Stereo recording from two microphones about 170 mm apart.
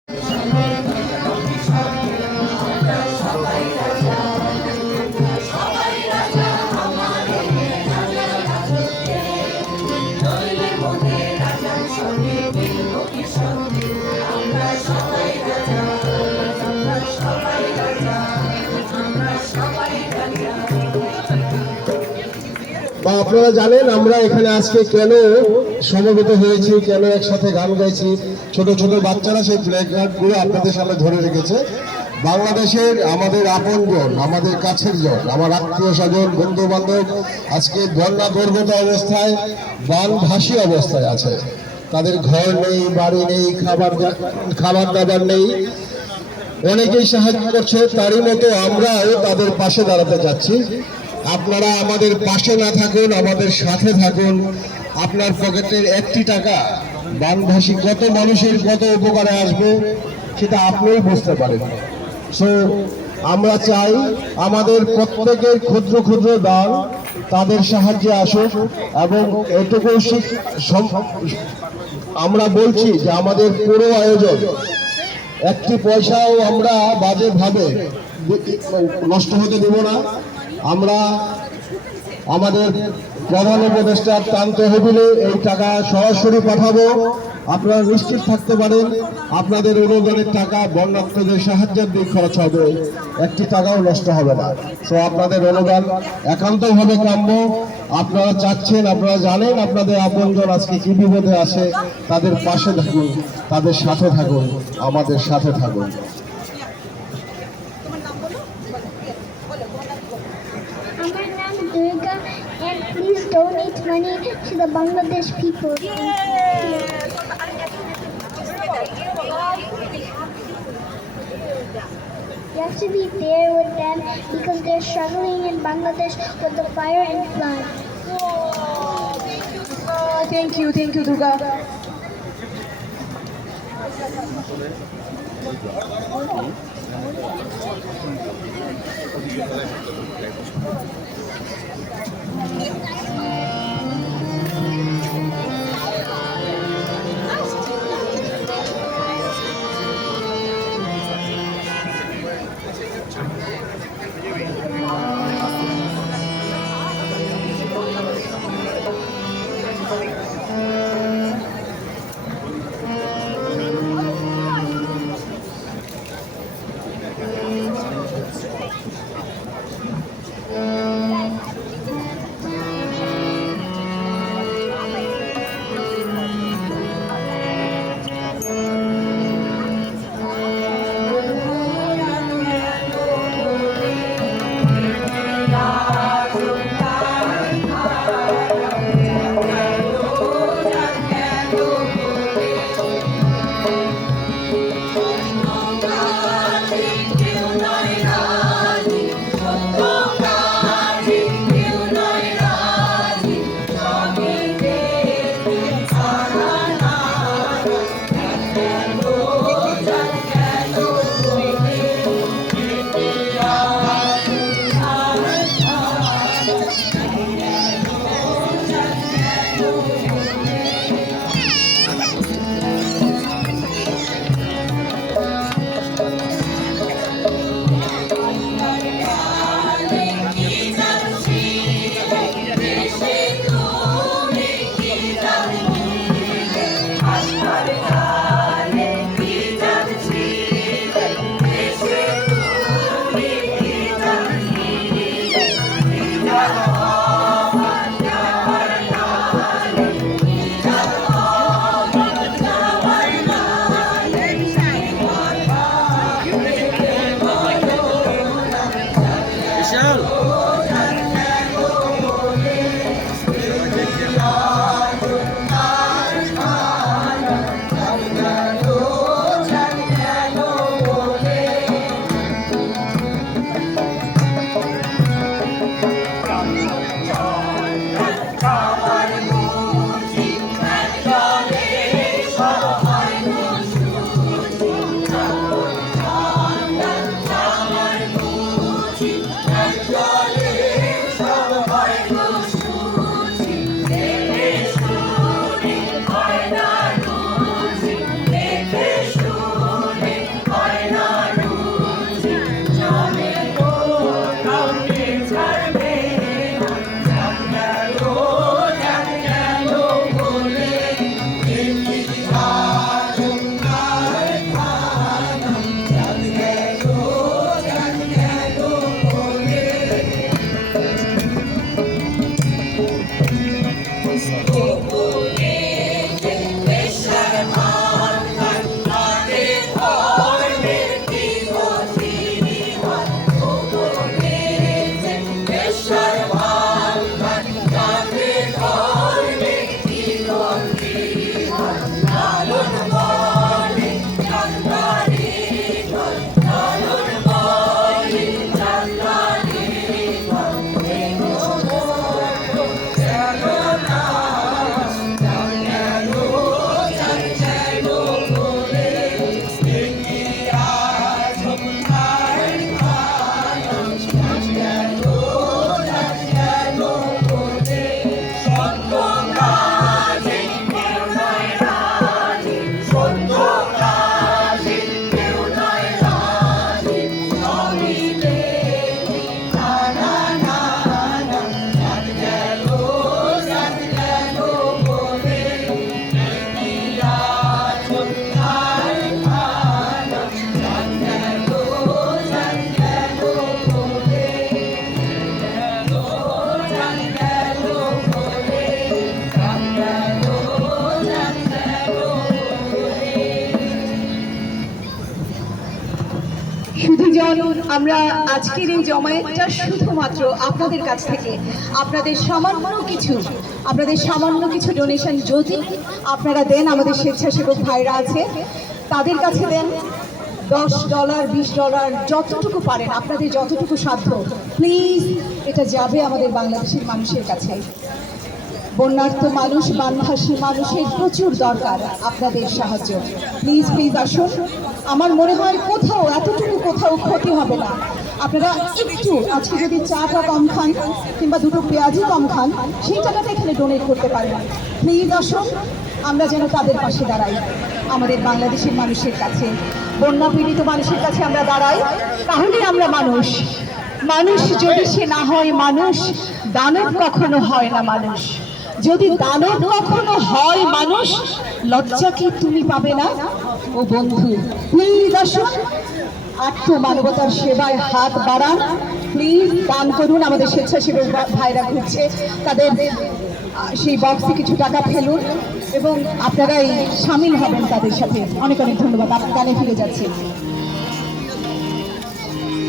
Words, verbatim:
আপনারা জানেন আমরা এখানে আজকে কেন সমবেত হয়েছি, কেন একসাথে গান গাইছি। ছোট ছোট বাচ্চারা সেই প্লেকার্ডগুলো আপনাদের সামনে ধরে রেখেছে। বাংলাদেশের আমাদের আপনজন, আমাদের কাছের জন, আমার আত্মীয় স্বজন, বন্ধু বান্ধব আজকে বন্যা দুর্গত অবস্থায়, বানভাসী অবস্থায় আছে। তাদের ঘর নেই, বাড়ি নেই, খাবার খাবার দাবার নেই। অনেকেই সাহায্য করছে, তারই মতো আমরাও তাদের পাশে দাঁড়াতে যাচ্ছি। আপনারা আমাদের পাশে না থাকুন, আমাদের সাথে থাকুন। আপনার পকেটের একটি টাকা বানভাসী কত মানুষের কত উপকারে আসবে সেটা আপনিই বুঝতে পারেন। সো আমরা চাই আমাদের প্রত্যেকের ক্ষুদ্র ক্ষুদ্র দান তাদের সাহায্যে আসুক। এবং এটুকু আমরা বলছি যে আমাদের পুরো আয়োজন একটি পয়সাও আমরা বাজে ভাবে নষ্ট হতে দেব না। আমরা আমাদের প্রধান উপদেষ্টার ত্রাণ তহবিলে এই টাকা সরাসরি পাঠাবো। আপনারা নিশ্চিত থাকতে পারেন আপনাদের অনুদানের টাকা বন্যার্থদের সাহায্যের দিক খরচ হবে, একটি টাকাও নষ্ট হবে না। তো আপনাদের অনুদান একান্তভাবে কাম্য। আপনারা চাচ্ছেন, আপনারা জানেন আপনাদের আপনজন আজকে কি বিপদে আছে, তাদের পাশে থাকুন, তাদের সাথে থাকুন, আমাদের সাথে থাকুন। And please donate money to the Bangladesh people. You have to be there with them because they're struggling in Bangladesh with the fire and flood. Oh, thank you, Durga. Thank you, thank you, Durga. Michelle! আমরা আজকের এই জমায়েতটা শুধুমাত্র আপনাদের কাছ থেকে আপনাদের সামান্য কিছু আপনাদের সামান্য কিছু ডোনেশন যদি আপনারা দেন, আমাদের স্বেচ্ছাসেবক ভাইরা আছে তাদের কাছে দেন, দশ ডলার বিশ ডলার যতটুকু পারেন, আপনাদের যতটুকু সাধ্য, প্লিজ এটা যাবে আমাদের বাংলাদেশের মানুষের কাছে। বন্যার্থ মানুষ, বানভাসী মানুষের প্রচুর দরকার আপনাদের সাহায্য। প্লিজ প্লিজ আসুন। আমার মনে হয় কোথাও এতটুকু কোথাও ক্ষতি হবে না। আপনারা একটু আজকে যদি চাটা কম খান কিংবা দুটো পেঁয়াজি কম খান, সেই টাকাটা এখানে ডোনেট করতে পারেন। প্লিজ আসুন, আমরা যেন তাদের পাশে দাঁড়াই, আমাদের বাংলাদেশের মানুষের কাছে, বন্যা পীড়িত মানুষের কাছে আমরা দাঁড়াই। তাহলে আমরা মানুষ, মানুষ যদি সে না হয় মানুষ, দানব কখনো হয় না মানুষ। যদি দানব কখনো হয় মানুষ, লজ্জা কি তুমি পাবে না ও বন্ধু? প্লিজ আসুন, আত্ম মানবতার সেবায় হাত বাড়ান, প্লিজ দান করুন। আমাদের স্বেচ্ছাসেবক ভাইরা ঘুরছে, তাদের সেই বক্সে কিছু টাকা ফেলুন এবং আপনারাই সামিল হবেন তাদের সাথে। অনেক অনেক ধন্যবাদ। আপনার গানে ফিরে যাচ্ছেন।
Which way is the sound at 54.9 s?
80° left.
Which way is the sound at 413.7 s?
10° left (ahead or behind).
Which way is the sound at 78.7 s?
40° right (ahead or behind).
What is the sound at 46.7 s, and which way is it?
A man's voice, 5° left (ahead or behind).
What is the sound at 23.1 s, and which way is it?
A man's voice, 20° left (ahead or behind).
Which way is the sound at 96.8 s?
5° left (ahead or behind).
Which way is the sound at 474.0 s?
10° left (ahead or behind).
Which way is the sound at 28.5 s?
40° right (ahead or behind).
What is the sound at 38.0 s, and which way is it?
A man's voice, 50° right (ahead or behind).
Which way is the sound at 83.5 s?
10° right (ahead or behind).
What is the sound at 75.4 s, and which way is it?
Speech, 15° right (ahead or behind).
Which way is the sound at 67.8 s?
20° left (ahead or behind).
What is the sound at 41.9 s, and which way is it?
A man's voice, 20° right (ahead or behind).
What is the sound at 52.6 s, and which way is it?
Speech, 80° left.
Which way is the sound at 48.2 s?
10° left (ahead or behind).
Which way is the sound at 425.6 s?
15° left (ahead or behind).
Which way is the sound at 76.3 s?
30° right (ahead or behind).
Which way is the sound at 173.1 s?
10° left (ahead or behind).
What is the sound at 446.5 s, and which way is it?
Speech, 5° left (ahead or behind).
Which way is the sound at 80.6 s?
45° right (ahead or behind).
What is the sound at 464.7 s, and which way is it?
Speech, 15° left (ahead or behind).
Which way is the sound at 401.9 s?
10° left (ahead or behind).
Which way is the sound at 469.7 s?
10° left (ahead or behind).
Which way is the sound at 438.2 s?
15° left (ahead or behind).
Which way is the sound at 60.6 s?
45° left (ahead or behind).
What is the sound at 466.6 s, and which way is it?
Speech, 10° left (ahead or behind).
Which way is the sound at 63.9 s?
15° left (ahead or behind).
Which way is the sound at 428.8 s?
15° left (ahead or behind).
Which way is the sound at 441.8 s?
20° left (ahead or behind).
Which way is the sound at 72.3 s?
5° left (ahead or behind).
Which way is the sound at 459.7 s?
10° left (ahead or behind).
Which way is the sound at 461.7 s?
10° left (ahead or behind).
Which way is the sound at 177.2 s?
10° left (ahead or behind).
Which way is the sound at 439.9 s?
15° left (ahead or behind).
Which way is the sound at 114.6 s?
10° left (ahead or behind).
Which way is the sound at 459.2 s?
10° left (ahead or behind).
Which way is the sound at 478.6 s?
25° right (ahead or behind).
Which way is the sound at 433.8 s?
15° left (ahead or behind).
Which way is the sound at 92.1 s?
40° left (ahead or behind).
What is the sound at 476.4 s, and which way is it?
Speech, 5° left (ahead or behind).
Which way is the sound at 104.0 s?
Centre (ahead or behind).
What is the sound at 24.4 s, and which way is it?
A man's voice, centre (ahead or behind).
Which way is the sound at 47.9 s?
35° left (ahead or behind).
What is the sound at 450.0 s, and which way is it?
Speech, 10° left (ahead or behind).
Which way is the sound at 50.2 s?
55° left (ahead or behind).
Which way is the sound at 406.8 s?
5° left (ahead or behind).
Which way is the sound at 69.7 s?
20° left (ahead or behind).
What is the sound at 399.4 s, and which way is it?
Music, 10° left (ahead or behind).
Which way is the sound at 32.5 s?
55° right (ahead or behind).